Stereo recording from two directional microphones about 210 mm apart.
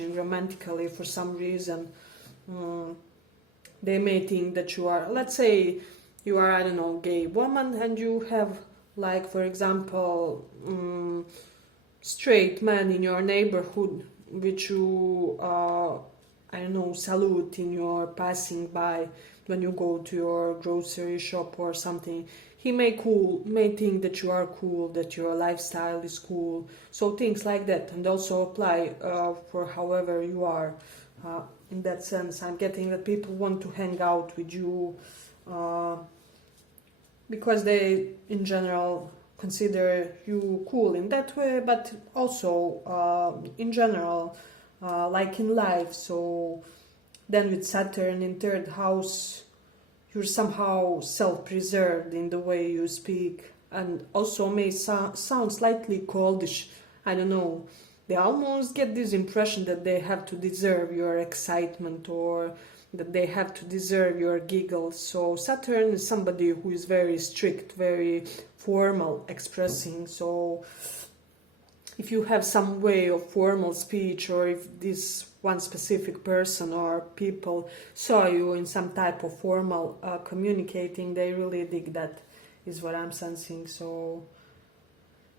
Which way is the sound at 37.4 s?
40° right (ahead or behind).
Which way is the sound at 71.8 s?
45° right (ahead or behind).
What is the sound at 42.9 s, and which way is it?
Speech, 40° right (ahead or behind).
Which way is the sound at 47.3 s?
40° right (ahead or behind).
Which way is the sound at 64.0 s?
50° right (ahead or behind).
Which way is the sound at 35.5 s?
40° right (ahead or behind).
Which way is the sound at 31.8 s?
45° right (ahead or behind).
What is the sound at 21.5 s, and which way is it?
Speech, 45° right (ahead or behind).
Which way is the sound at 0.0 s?
45° right (ahead or behind).